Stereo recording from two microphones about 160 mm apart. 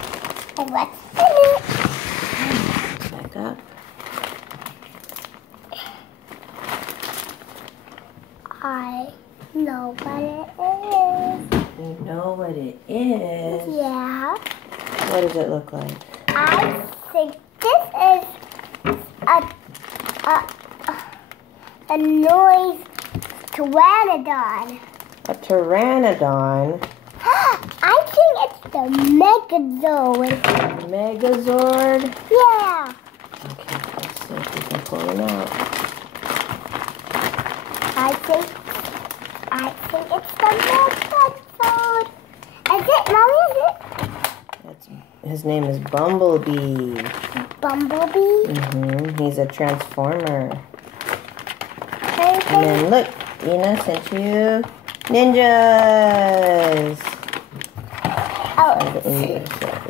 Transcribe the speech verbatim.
And what's in it? Back up. I know what it is. You know what it is? Yeah. What does it look like? I think this is a, a, a noise pteranodon. A pteranodon? I think it's the Megazord. Megazord? Yeah. Okay, let's see if we can pull him out. I think, I think it's the Megazord. Is it, Mommy, is it? That's, his name is Bumblebee. Bumblebee? Mm-hmm. He's a transformer. Okay. And then look, Dina sent you ninjas. Oh.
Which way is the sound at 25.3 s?
15° right (ahead or behind).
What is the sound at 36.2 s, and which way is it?
Crumpling, 35° right (ahead or behind).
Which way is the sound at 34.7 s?
25° right (ahead or behind).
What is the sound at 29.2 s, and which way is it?
A child's voice, centre (ahead or behind).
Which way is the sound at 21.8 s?
15° left (ahead or behind).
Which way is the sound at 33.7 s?
35° right (ahead or behind).